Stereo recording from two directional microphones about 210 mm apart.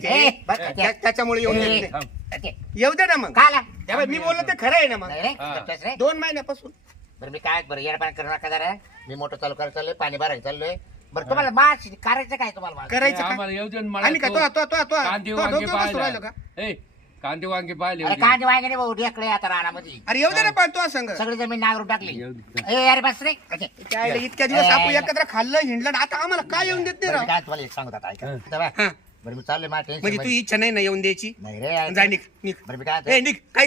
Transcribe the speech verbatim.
ते बरं, त्या- त्याच्यामुळे येऊन देत नाही. ते येऊ दे ना मग. का आला? त्यामुळे मी बोललो ते खरं आहे ना मग. नाही रे, करतोयस रे. दोन महिन्यापासून बरं मी काय बरं येणं पाणी करू नका जरा. मी मोटर चालू करायला चाललोय, पाणी भरायला चाललोय. बरं तुम्हाला मास करायचं काय? तुम्हाला करायचं काय? आणि काय तो तो तो तो डोक्यावर राहिलो का? कांदे वांगे पाहिले. अरे कांदे वांगे नाही भाऊ, ढेकळे आता रानामध्ये. अरे येऊ दे ना पण तो संग सगळी जमीन नांगरून टाकली. ए अरे बस रे. काय इतक्या दिवस आपण एकत्र खाल्लं हिंडलं, आता आम्हाला काय येऊन देत नाही. काय तुम्हाला एक सांगत आता ऐका. बरं मी चाललोय माझ्या म्हणजे तू इच्छा नाही ना येऊन द्यायची? नाही रे, जा निघ निघ. बरं मी काय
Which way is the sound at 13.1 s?
5° left (ahead or behind).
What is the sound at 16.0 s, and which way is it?
A man's voice, 15° left (ahead or behind).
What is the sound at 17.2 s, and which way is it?
Speech, centre (ahead or behind).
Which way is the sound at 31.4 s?
20° left (ahead or behind).